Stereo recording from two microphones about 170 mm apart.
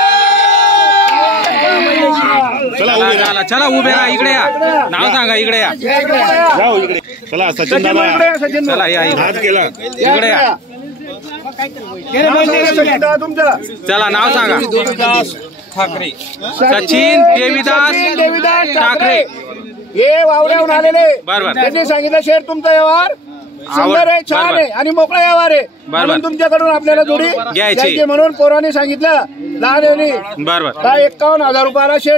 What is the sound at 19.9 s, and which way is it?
A man's voice, 35° left (ahead or behind).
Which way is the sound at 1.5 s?
90° left.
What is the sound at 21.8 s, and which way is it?
A man's voice, 40° left (ahead or behind).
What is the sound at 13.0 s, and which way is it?
Speech, 10° right (ahead or behind).